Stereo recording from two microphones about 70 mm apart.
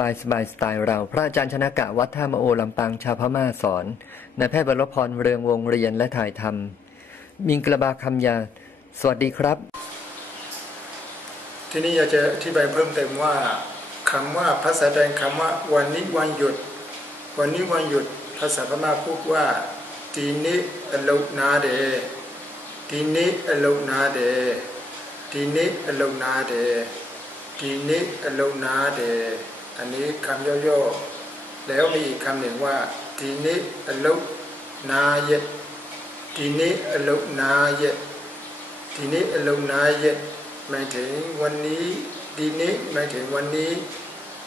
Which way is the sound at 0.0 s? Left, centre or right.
Left.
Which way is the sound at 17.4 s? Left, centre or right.
Centre.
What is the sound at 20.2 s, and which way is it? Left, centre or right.
A man's voice, centre.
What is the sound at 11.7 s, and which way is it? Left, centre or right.
Speech, centre.